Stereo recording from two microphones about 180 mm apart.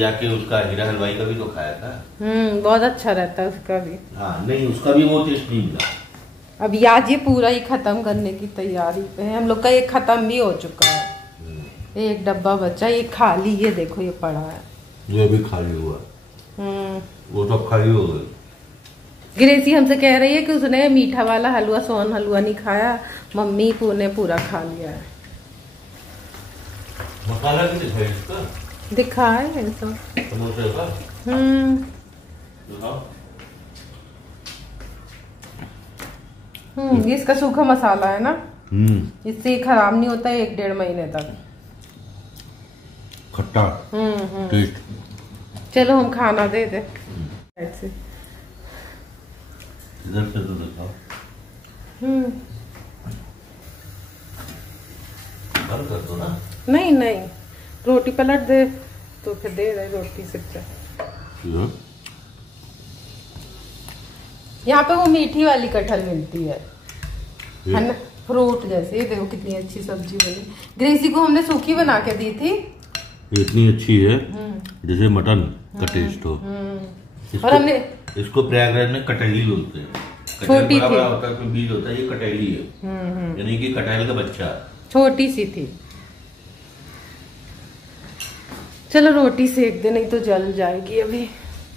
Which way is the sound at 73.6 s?
25° left (ahead or behind).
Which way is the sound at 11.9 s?
Centre (ahead or behind).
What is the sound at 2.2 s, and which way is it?
A woman's voice, 5° right (ahead or behind).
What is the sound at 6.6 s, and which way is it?
A woman's voice, 5° right (ahead or behind).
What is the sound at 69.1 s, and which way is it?
A woman's voice, centre (ahead or behind).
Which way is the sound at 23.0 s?
15° right (ahead or behind).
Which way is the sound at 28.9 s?
15° right (ahead or behind).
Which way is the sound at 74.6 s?
40° left (ahead or behind).